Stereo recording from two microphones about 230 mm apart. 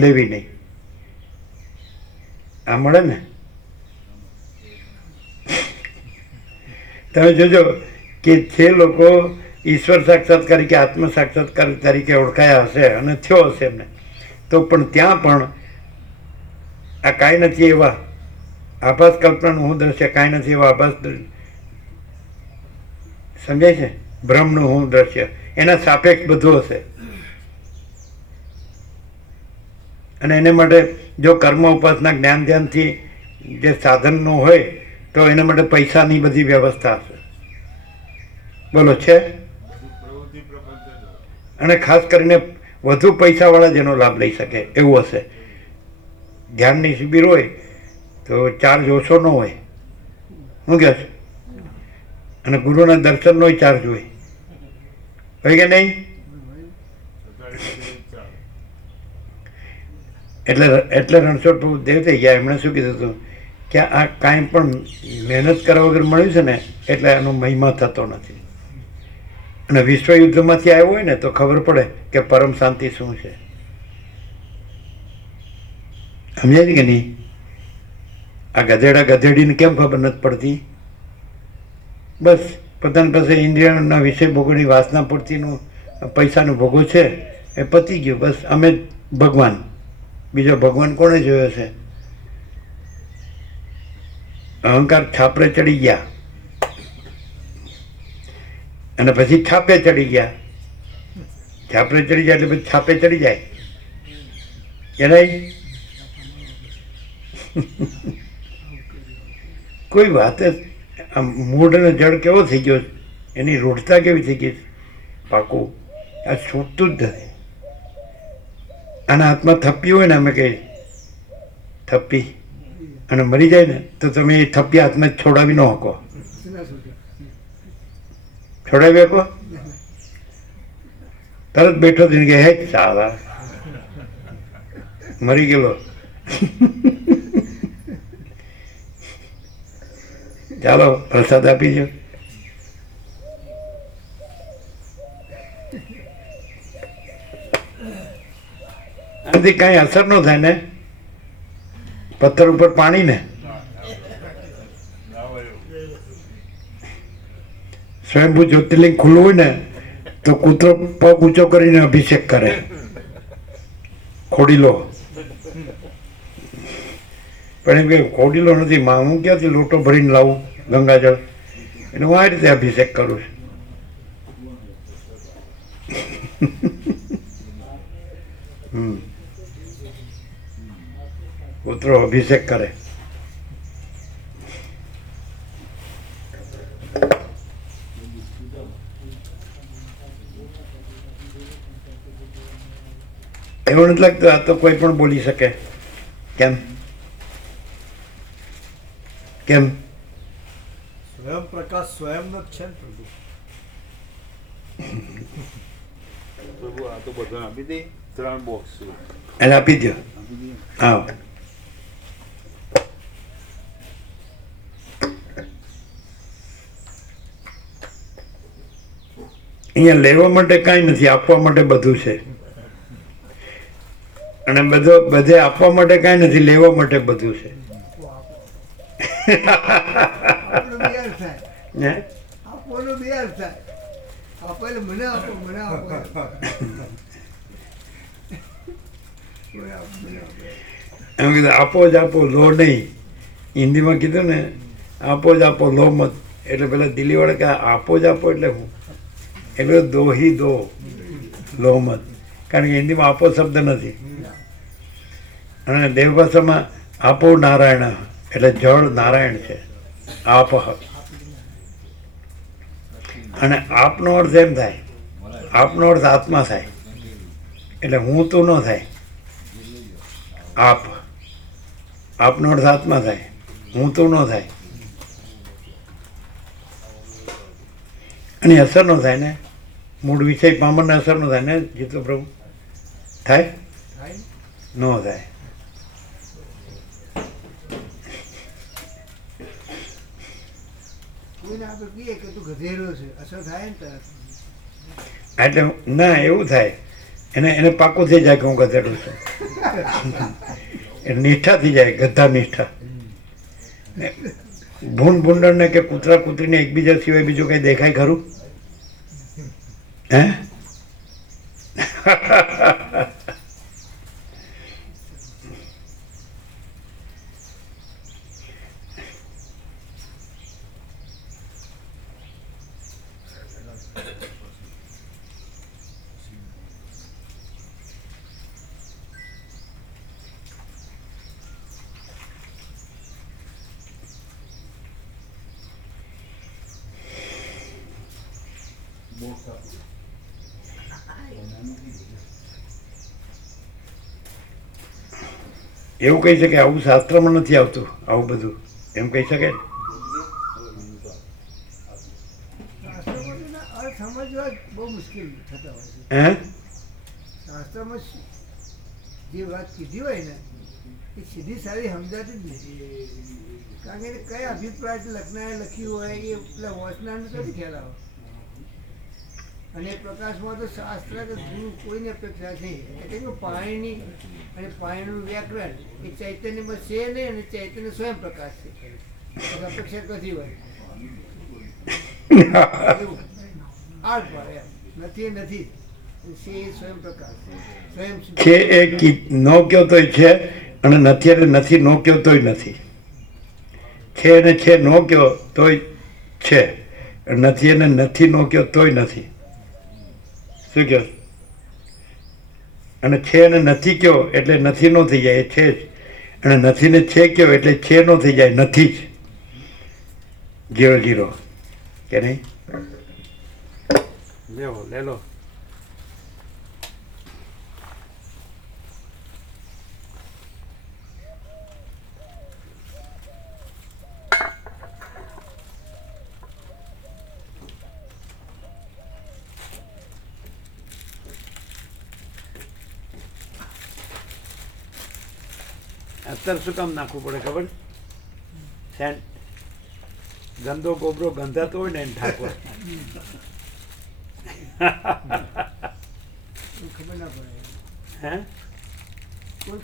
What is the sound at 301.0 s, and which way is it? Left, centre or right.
A man's voice, left.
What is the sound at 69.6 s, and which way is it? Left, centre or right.
A man's voice, left.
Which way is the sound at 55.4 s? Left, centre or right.
Left.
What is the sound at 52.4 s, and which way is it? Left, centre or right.
A man's voice, left.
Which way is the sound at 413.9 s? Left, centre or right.
Left.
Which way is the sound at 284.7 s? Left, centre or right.
Left.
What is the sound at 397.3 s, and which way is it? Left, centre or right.
A man's voice, left.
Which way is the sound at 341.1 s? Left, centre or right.
Left.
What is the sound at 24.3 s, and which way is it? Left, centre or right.
A man's voice, left.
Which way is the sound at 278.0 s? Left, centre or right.
Left.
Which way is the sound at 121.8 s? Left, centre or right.
Left.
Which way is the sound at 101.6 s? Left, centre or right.
Left.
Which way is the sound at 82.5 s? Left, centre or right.
Left.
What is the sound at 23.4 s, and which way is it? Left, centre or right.
A man's voice, left.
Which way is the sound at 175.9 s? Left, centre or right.
Left.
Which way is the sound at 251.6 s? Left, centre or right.
Left.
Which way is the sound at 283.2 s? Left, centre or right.
Left.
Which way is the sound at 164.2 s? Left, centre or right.
Left.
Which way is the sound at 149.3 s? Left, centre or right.
Left.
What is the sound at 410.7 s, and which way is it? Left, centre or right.
A man's voice, left.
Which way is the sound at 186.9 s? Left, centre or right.
Left.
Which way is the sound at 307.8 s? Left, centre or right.
Left.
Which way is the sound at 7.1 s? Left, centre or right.
Left.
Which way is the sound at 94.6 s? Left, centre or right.
Left.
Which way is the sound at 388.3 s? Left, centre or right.
Left.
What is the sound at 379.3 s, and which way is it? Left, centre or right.
A man's voice, left.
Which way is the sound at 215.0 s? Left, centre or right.
Left.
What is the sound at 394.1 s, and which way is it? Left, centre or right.
A man's voice, left.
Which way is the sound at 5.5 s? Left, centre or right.
Left.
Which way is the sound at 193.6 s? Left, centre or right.
Left.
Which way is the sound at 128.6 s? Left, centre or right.
Left.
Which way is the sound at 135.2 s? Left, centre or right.
Left.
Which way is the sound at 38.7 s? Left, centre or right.
Left.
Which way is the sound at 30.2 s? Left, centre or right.
Left.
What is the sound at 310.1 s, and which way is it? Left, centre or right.
Speech, left.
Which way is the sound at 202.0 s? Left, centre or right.
Right.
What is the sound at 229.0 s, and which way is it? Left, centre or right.
Snicker, left.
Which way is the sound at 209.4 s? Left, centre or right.
Left.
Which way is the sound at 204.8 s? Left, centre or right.
Left.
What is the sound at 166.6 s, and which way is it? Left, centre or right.
Dog, left.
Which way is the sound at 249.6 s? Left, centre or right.
Left.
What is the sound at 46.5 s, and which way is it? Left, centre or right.
A man's voice, left.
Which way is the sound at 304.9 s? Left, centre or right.
Left.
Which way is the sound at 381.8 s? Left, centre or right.
Left.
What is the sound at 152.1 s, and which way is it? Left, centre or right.
A man's voice, left.